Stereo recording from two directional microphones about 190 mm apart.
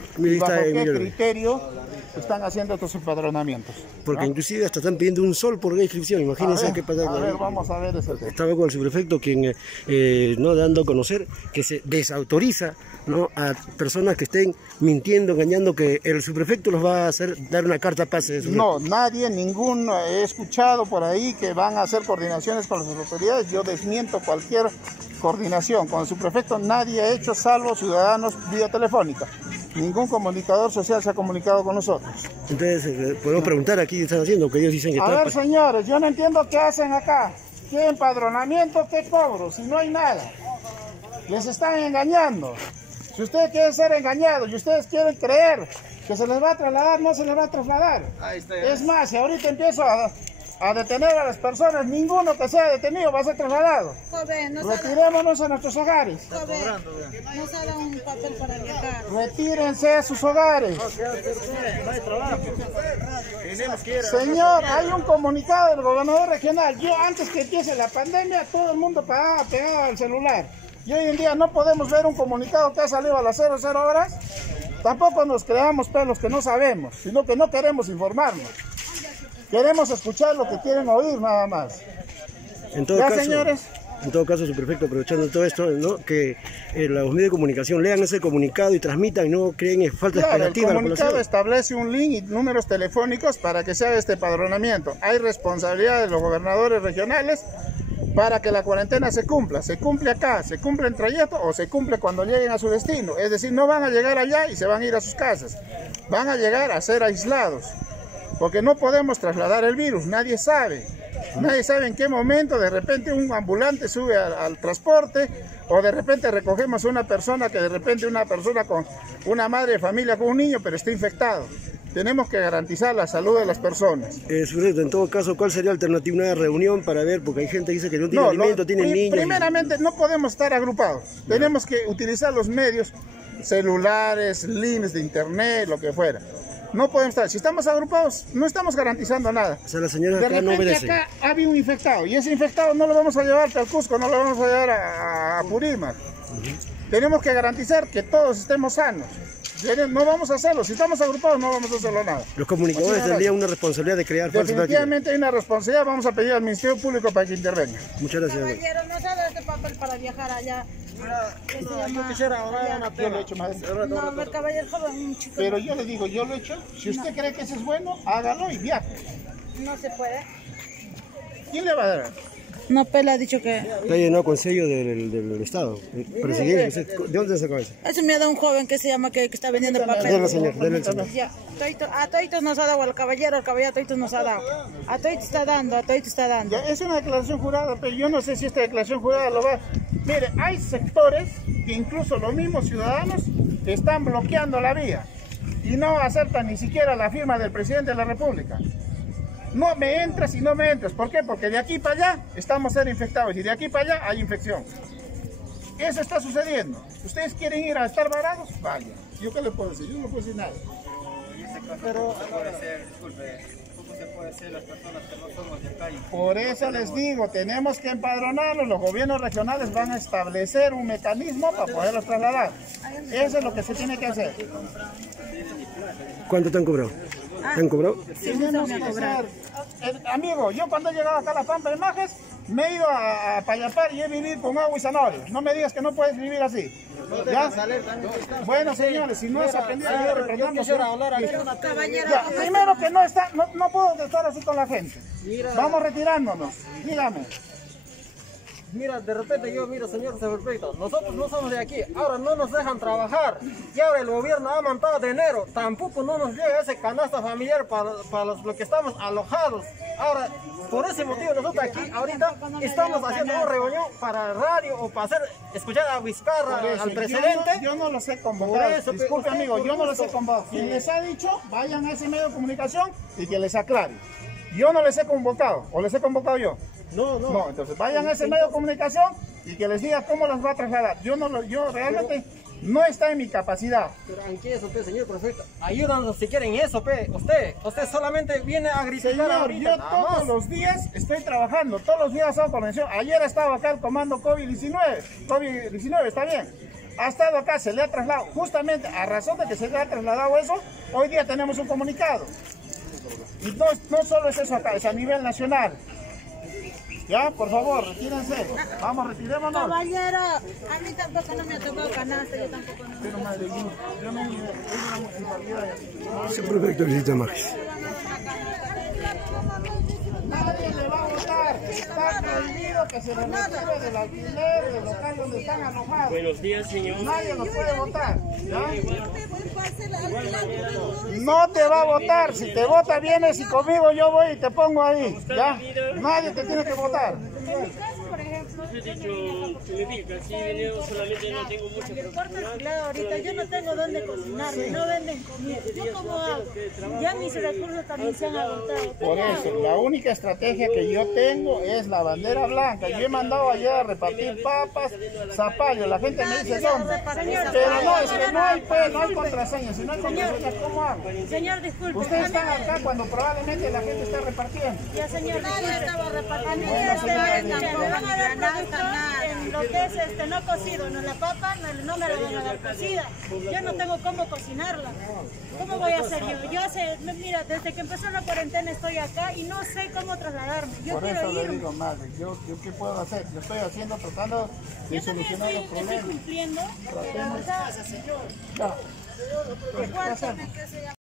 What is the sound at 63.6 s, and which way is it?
Speech, 20° right (ahead or behind).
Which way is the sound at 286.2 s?
5° left (ahead or behind).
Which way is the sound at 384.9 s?
20° left (ahead or behind).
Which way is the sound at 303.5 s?
10° right (ahead or behind).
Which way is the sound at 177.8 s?
70° right (ahead or behind).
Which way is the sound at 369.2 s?
20° right (ahead or behind).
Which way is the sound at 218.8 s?
20° right (ahead or behind).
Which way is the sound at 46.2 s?
25° left (ahead or behind).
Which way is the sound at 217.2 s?
40° right (ahead or behind).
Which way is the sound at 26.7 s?
15° right (ahead or behind).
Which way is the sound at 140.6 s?
50° left (ahead or behind).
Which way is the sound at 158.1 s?
5° left (ahead or behind).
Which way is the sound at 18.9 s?
15° right (ahead or behind).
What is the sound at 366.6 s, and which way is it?
A man's voice, 25° left (ahead or behind).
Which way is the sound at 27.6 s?
5° right (ahead or behind).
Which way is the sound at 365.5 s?
Centre (ahead or behind).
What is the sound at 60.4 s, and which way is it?
Speech, 25° right (ahead or behind).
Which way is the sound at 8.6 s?
25° right (ahead or behind).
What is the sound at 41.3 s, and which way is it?
Speech, 25° left (ahead or behind).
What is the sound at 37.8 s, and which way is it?
Speech, 5° left (ahead or behind).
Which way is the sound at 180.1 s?
Centre (ahead or behind).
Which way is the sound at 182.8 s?
55° right (ahead or behind).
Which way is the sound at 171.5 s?
35° right (ahead or behind).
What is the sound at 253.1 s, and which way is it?
Speech, 5° right (ahead or behind).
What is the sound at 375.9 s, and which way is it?
Speech, 30° right (ahead or behind).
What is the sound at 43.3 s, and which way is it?
Speech, 35° right (ahead or behind).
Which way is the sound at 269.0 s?
5° right (ahead or behind).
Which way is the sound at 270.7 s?
50° left (ahead or behind).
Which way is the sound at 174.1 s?
5° right (ahead or behind).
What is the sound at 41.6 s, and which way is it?
Speech, 5° left (ahead or behind).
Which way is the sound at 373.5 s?
20° right (ahead or behind).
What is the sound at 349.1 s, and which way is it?
A man's voice, 40° left (ahead or behind).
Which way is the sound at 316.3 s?
15° right (ahead or behind).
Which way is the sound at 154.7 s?
20° right (ahead or behind).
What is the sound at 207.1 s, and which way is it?
Speech, 10° right (ahead or behind).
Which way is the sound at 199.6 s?
5° right (ahead or behind).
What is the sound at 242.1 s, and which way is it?
Speech, 15° right (ahead or behind).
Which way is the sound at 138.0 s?
10° right (ahead or behind).